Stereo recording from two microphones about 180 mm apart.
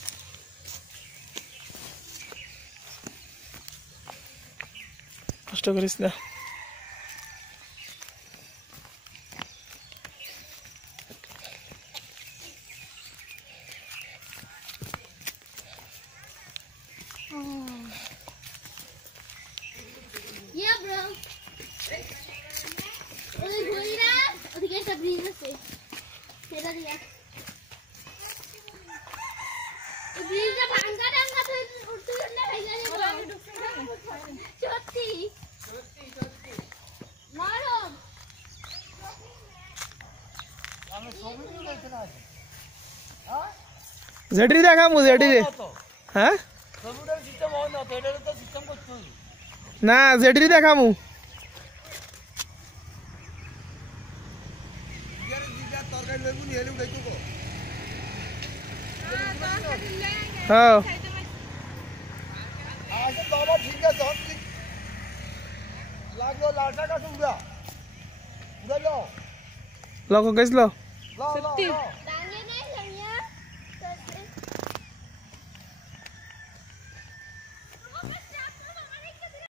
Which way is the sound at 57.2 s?
55° right (ahead or behind).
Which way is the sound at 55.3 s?
70° left (ahead or behind).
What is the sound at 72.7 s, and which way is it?
Children playing, 25° right (ahead or behind).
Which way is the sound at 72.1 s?
40° right (ahead or behind).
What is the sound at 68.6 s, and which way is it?
Speech, 35° right (ahead or behind).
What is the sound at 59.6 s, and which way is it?
Vehicle, 60° right (ahead or behind).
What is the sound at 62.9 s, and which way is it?
Vehicle, 55° left (ahead or behind).